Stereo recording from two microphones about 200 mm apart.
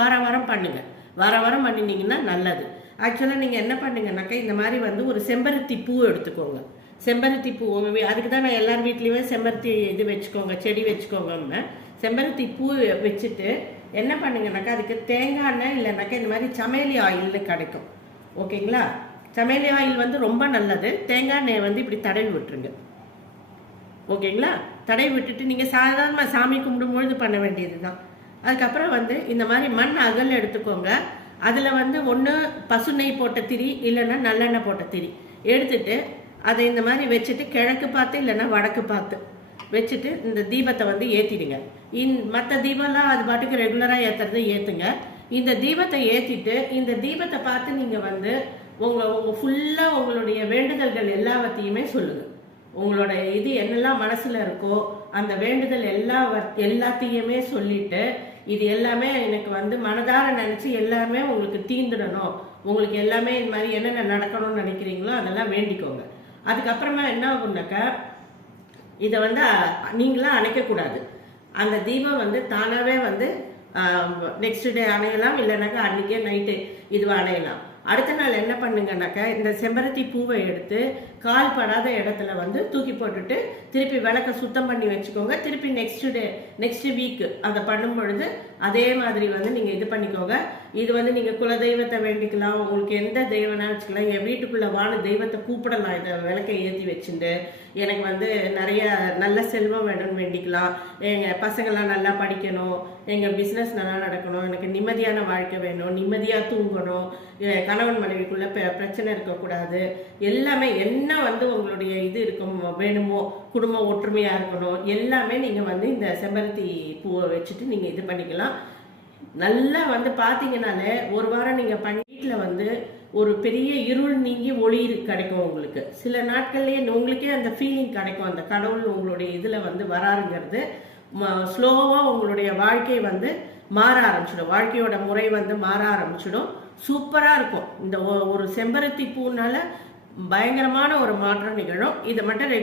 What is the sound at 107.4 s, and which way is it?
Speech, 60° left (ahead or behind).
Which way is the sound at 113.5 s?
60° left (ahead or behind).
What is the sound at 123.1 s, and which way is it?
A woman's voice, 60° left (ahead or behind).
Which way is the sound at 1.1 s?
60° left (ahead or behind).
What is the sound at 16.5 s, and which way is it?
A woman's voice, 60° left (ahead or behind).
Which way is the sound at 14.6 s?
60° left (ahead or behind).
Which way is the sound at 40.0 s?
60° left (ahead or behind).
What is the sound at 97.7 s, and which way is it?
Speech, 60° left (ahead or behind).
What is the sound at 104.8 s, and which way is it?
Speech, 60° left (ahead or behind).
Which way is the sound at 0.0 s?
60° left (ahead or behind).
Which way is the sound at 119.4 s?
60° left (ahead or behind).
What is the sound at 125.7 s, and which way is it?
A woman's voice, 60° left (ahead or behind).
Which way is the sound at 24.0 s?
60° left (ahead or behind).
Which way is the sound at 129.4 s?
65° left (ahead or behind).